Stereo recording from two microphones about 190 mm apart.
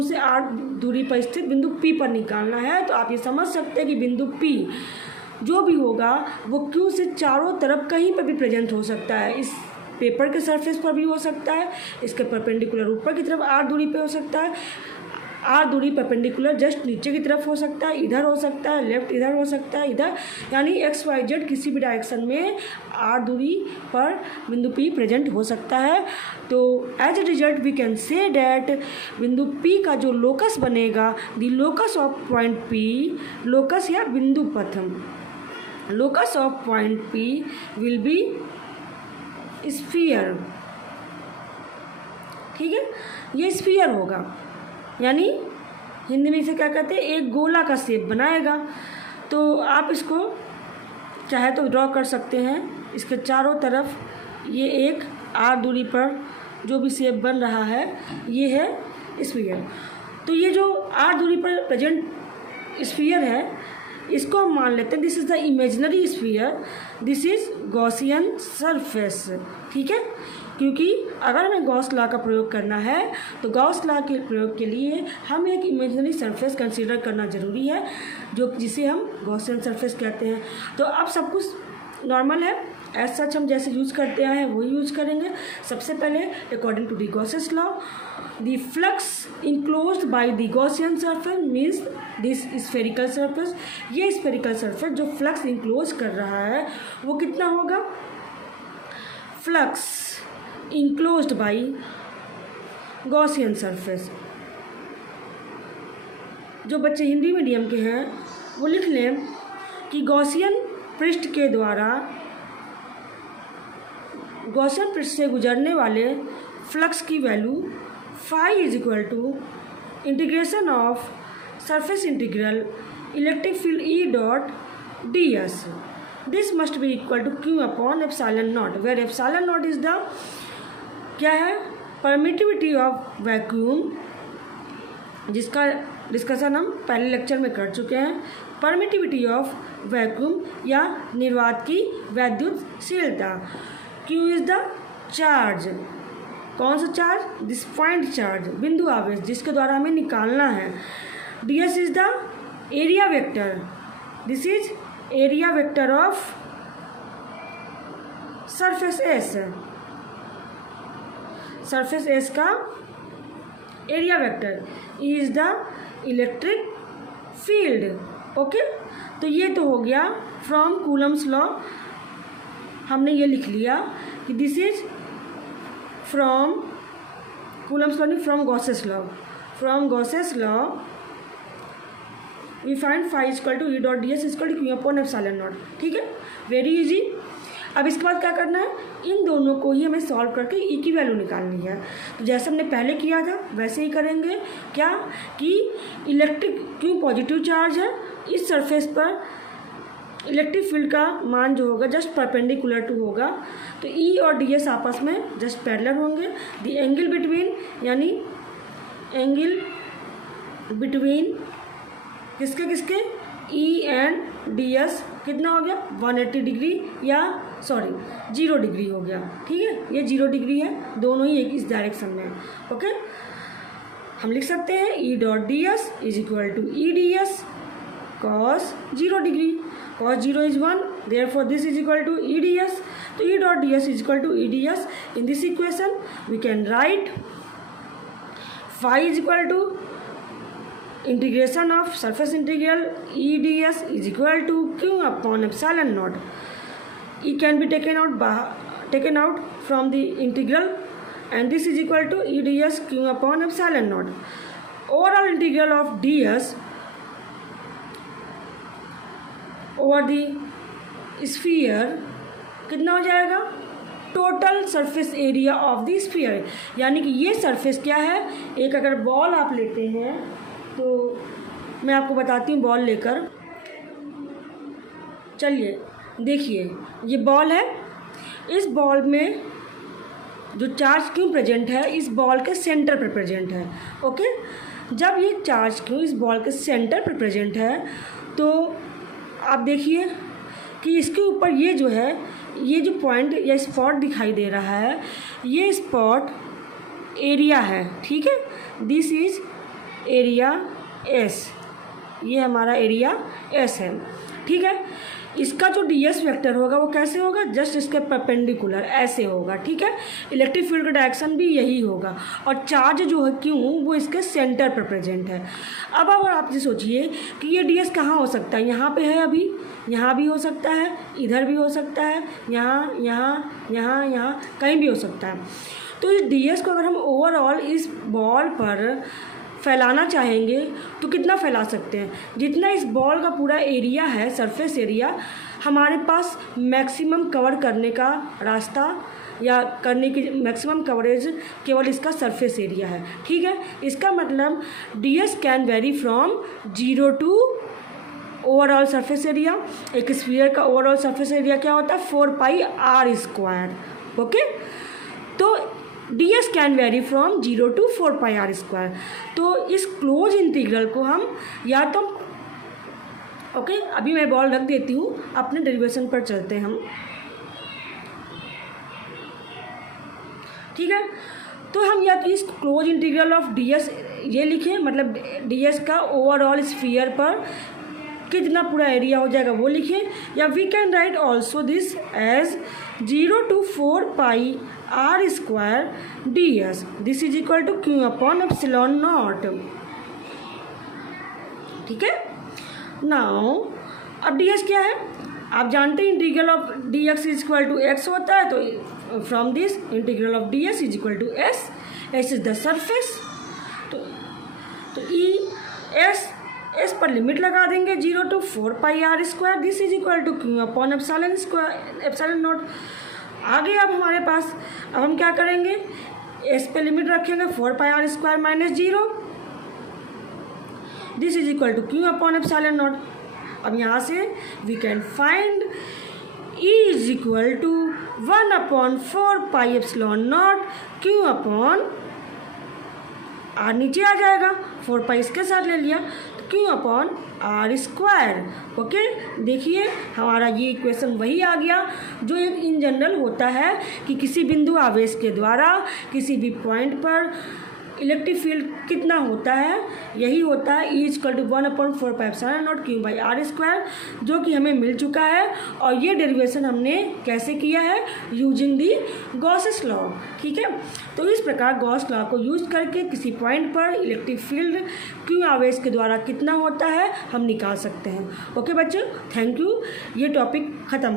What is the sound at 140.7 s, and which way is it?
A woman's voice, 60° right (ahead or behind).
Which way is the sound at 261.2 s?
50° right (ahead or behind).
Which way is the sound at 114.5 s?
55° right (ahead or behind).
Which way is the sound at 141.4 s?
60° right (ahead or behind).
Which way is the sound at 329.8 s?
55° right (ahead or behind).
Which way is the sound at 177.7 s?
60° right (ahead or behind).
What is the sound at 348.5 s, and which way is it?
A woman's voice, 55° right (ahead or behind).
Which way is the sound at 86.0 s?
55° right (ahead or behind).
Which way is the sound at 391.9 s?
60° right (ahead or behind).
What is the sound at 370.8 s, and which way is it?
A woman's voice, 60° right (ahead or behind).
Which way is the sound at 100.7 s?
60° right (ahead or behind).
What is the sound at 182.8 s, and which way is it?
A woman's voice, 65° right (ahead or behind).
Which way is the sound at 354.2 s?
60° right (ahead or behind).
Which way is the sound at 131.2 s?
65° right (ahead or behind).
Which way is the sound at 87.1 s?
80° right.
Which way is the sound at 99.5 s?
60° right (ahead or behind).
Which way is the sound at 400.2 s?
60° right (ahead or behind).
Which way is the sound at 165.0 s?
60° right (ahead or behind).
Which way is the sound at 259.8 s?
60° right (ahead or behind).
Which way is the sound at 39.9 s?
60° right (ahead or behind).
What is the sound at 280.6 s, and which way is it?
A woman's voice, 55° right (ahead or behind).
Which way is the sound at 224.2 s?
60° right (ahead or behind).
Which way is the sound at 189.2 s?
55° right (ahead or behind).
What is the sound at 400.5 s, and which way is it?
A woman's voice, 60° right (ahead or behind).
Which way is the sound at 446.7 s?
60° right (ahead or behind).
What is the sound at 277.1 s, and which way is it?
A woman's voice, 50° right (ahead or behind).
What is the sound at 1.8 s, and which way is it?
A woman's voice, 50° right (ahead or behind).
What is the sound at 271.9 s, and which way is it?
A woman's voice, 55° right (ahead or behind).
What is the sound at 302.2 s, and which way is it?
A woman's voice, 60° right (ahead or behind).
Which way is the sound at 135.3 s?
65° right (ahead or behind).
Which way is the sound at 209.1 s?
60° right (ahead or behind).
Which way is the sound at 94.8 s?
55° right (ahead or behind).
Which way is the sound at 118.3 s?
60° right (ahead or behind).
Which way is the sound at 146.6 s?
60° right (ahead or behind).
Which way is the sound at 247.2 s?
60° right (ahead or behind).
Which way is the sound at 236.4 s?
60° right (ahead or behind).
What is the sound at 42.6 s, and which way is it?
A woman's voice, 55° right (ahead or behind).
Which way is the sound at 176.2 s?
60° right (ahead or behind).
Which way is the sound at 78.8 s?
60° right (ahead or behind).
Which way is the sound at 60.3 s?
55° right (ahead or behind).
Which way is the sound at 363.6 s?
60° right (ahead or behind).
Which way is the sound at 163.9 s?
60° right (ahead or behind).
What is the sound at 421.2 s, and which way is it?
A woman's voice, 65° right (ahead or behind).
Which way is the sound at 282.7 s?
55° right (ahead or behind).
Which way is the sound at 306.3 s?
60° right (ahead or behind).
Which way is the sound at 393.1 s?
60° right (ahead or behind).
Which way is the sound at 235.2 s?
60° right (ahead or behind).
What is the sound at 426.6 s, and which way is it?
A woman's voice, 60° right (ahead or behind).